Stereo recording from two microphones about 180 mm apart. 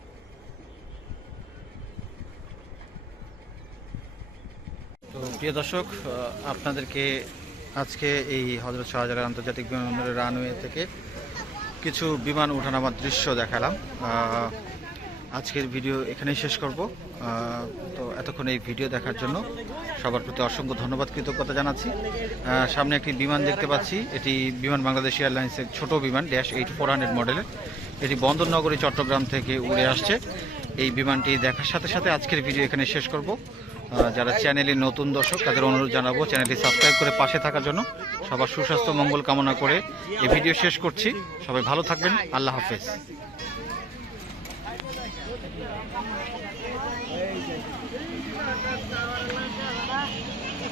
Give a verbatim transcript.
তো প্রিয় দর্শক, আপনাদেরকে আজকে এই হযরত শাহজালাল আন্তর্জাতিক বিমানবন্দরের রানওয়ে থেকে কিছু বিমান ওঠানামার দৃশ্য দেখালাম। আজকের ভিডিও এখানেই শেষ করব। তো এতক্ষণ এই ভিডিও দেখার জন্য সবার প্রতি অসংখ্য ধন্যবাদ, কৃতজ্ঞতা জানাচ্ছি। সামনে একটি বিমান দেখতে পাচ্ছি, এটি বিমান বাংলাদেশ এয়ারলাইন্সের ছোট বিমান ড্যাশ এইট ফোর হান্ড্রেড মডেলের। এটি বন্দরনগরী চট্টগ্রাম থেকে উড়ে আসছে। এই বিমানটি দেখার সাথে সাথে আজকের ভিডিও এখানে শেষ করব। যারা চ্যানেলের নতুন দর্শক তাদের অনুরোধ জানাবো চ্যানেলটি সাবস্ক্রাইব করে পাশে থাকার জন্য। সবার সুস্বাস্থ্য মঙ্গল কামনা করে এই ভিডিও শেষ করছি। সবাই ভালো থাকবেন। আল্লাহ হাফেজ।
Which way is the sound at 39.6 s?
30° right (ahead or behind).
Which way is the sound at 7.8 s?
15° left (ahead or behind).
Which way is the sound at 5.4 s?
Centre (ahead or behind).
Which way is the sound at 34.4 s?
5° left (ahead or behind).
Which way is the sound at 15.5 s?
5° left (ahead or behind).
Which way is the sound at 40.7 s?
Centre (ahead or behind).